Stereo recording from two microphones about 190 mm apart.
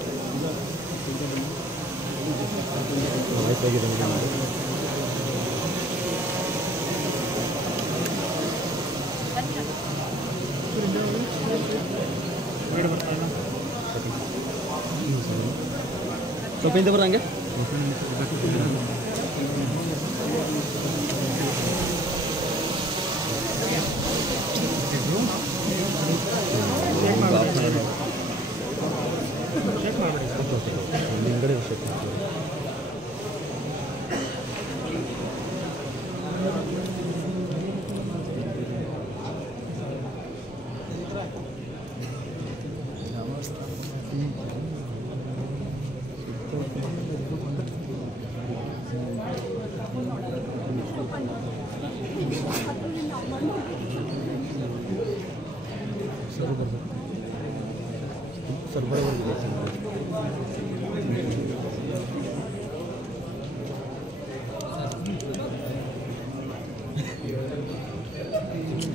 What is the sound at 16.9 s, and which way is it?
Speech, 55° right (ahead or behind).